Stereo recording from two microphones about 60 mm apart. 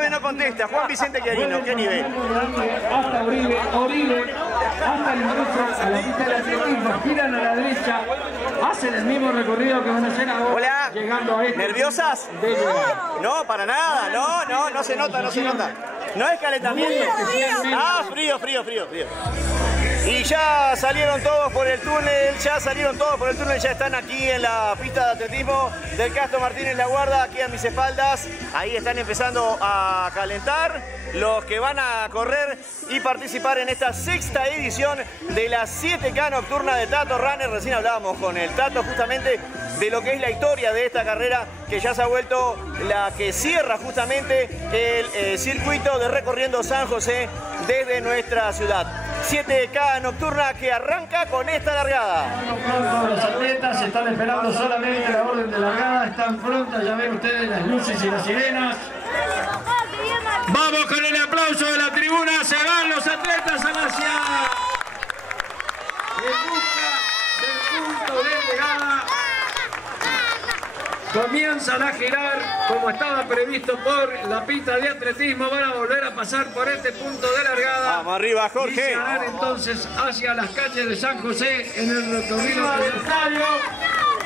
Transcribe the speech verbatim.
No contesta, Juan Vicente Chiarino, ¿qué nivel? Hasta Oribe, Oribe, hasta el ingreso a la pista de atletismo, giran a la derecha, hacen el mismo recorrido que van a hacer ahora. Hola. Llegando a este. ¿Nerviosas? No, para nada, no, no, no se nota, no se nota. No es calentamiento. Ah, frío, frío, frío, frío. Y ya salieron todos por el túnel, ya salieron todos por el túnel, ya están aquí en la pista de atletismo del Castro Martínez La Guarda, aquí a mis espaldas. Ahí están empezando a calentar los que van a correr y participar en esta sexta edición de la siete K nocturna de Tato Runner. Recién hablábamos con el Tato justamente de lo que es la historia de esta carrera, que ya se ha vuelto la que cierra justamente el eh, circuito de recorriendo San José desde nuestra ciudad. siete K nocturna que arranca con esta largada. Los atletas están esperando solamente la orden de largada, están prontas, ya ven ustedes las luces y las sirenas. Vamos con el aplauso de la tribuna, se van los atletas hacia en busca del punto de llegada. Comienzan a girar como estaba previsto por la pista de atletismo, van a volver a pasar por este punto de largada. Vamos arriba, Jorge. Y se van entonces hacia las calles de San José en el recorrido del estadio.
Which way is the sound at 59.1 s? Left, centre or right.
Centre.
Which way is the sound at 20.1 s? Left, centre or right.
Centre.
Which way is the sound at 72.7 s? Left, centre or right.
Centre.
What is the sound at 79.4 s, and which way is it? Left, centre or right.
A man's voice, left.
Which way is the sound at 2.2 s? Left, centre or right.
Centre.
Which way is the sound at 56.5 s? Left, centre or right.
Centre.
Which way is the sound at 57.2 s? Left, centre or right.
Left.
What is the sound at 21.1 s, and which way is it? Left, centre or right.
A man's voice, centre.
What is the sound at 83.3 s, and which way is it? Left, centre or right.
Run, centre.